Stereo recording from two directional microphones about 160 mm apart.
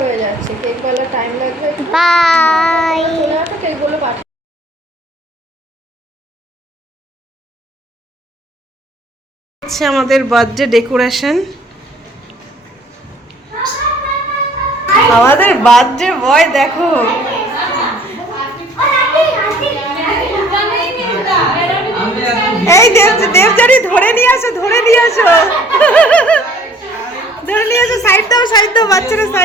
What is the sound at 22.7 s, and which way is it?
A woman's voice, 20° left (ahead or behind).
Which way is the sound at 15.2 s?
10° left (ahead or behind).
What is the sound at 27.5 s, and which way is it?
A woman's voice, 15° left (ahead or behind).